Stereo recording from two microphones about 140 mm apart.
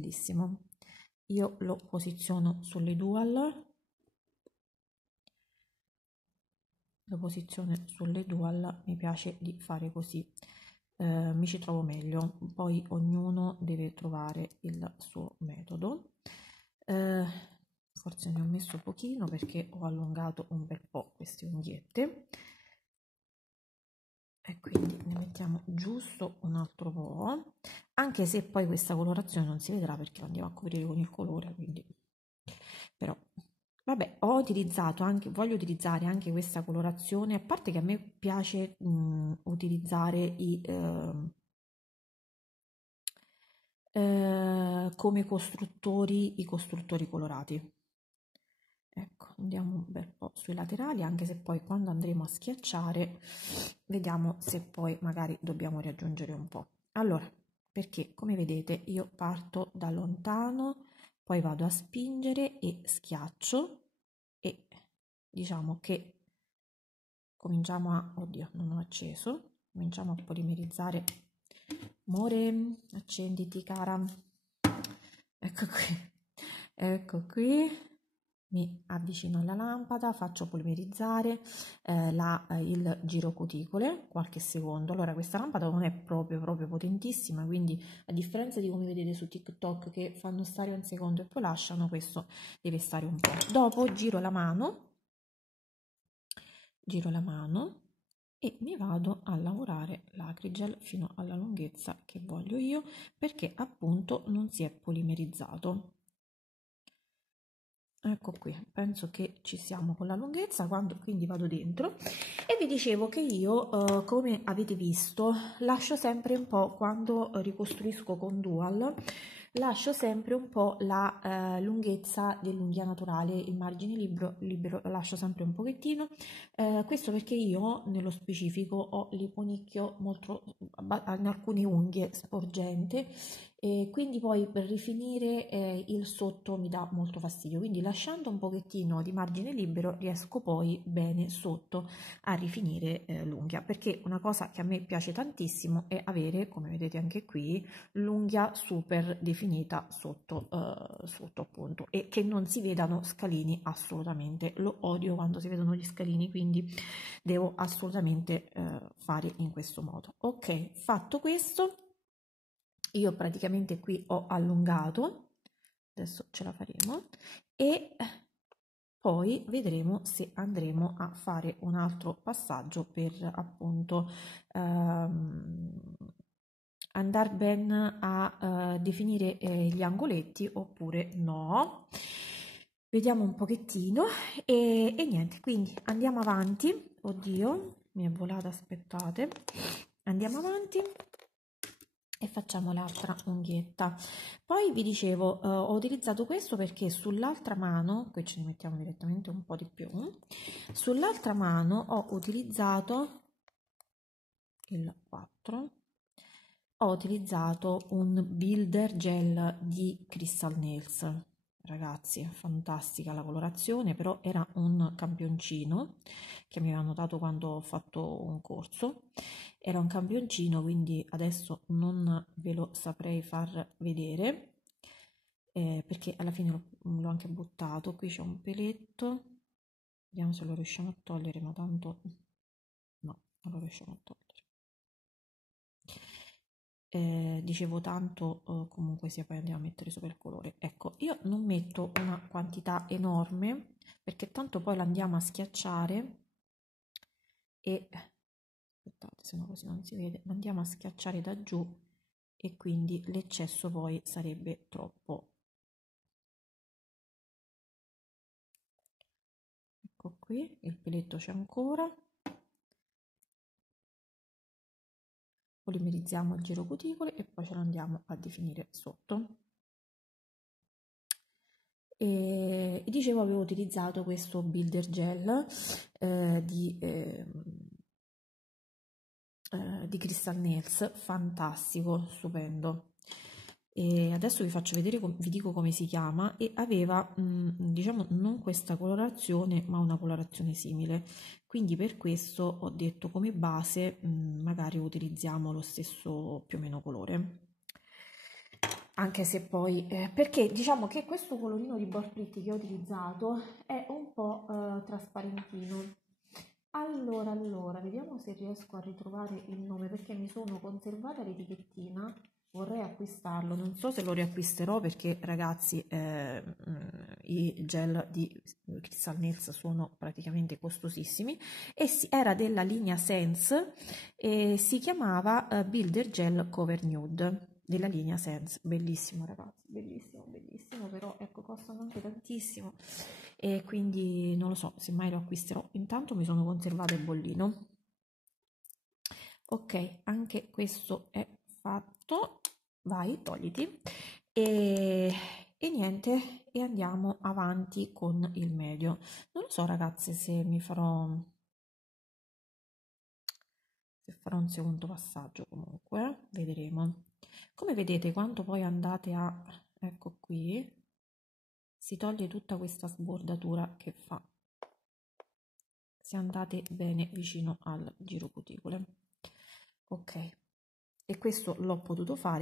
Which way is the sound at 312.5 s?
20° left (ahead or behind).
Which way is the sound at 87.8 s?
35° left (ahead or behind).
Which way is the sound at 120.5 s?
25° left (ahead or behind).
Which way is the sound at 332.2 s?
5° left (ahead or behind).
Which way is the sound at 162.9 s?
30° left (ahead or behind).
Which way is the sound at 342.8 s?
25° left (ahead or behind).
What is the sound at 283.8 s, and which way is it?
Speech, 35° left (ahead or behind).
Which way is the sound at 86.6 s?
25° left (ahead or behind).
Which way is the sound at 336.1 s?
30° left (ahead or behind).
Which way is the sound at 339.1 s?
35° left (ahead or behind).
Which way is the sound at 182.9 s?
30° left (ahead or behind).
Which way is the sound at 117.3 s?
Centre (ahead or behind).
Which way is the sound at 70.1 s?
25° left (ahead or behind).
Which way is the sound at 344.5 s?
Centre (ahead or behind).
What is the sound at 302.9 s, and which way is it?
Speech, 5° left (ahead or behind).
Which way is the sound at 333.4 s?
Centre (ahead or behind).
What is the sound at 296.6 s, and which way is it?
Speech, 35° left (ahead or behind).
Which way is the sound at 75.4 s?
30° left (ahead or behind).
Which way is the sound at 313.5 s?
5° left (ahead or behind).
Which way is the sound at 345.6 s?
20° left (ahead or behind).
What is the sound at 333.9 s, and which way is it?
A woman's voice, 25° left (ahead or behind).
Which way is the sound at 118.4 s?
20° left (ahead or behind).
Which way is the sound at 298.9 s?
20° left (ahead or behind).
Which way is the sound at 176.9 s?
30° left (ahead or behind).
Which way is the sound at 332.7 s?
20° right (ahead or behind).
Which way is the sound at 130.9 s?
20° left (ahead or behind).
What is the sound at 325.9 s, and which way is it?
Speech, 30° left (ahead or behind).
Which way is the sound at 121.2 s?
5° left (ahead or behind).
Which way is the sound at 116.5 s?
20° left (ahead or behind).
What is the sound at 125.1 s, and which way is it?
Speech, 40° left (ahead or behind).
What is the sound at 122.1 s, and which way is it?
A woman's voice, 40° left (ahead or behind).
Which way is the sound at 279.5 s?
20° left (ahead or behind).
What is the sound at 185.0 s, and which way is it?
Speech, 20° left (ahead or behind).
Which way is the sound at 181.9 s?
40° left (ahead or behind).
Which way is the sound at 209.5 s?
40° left (ahead or behind).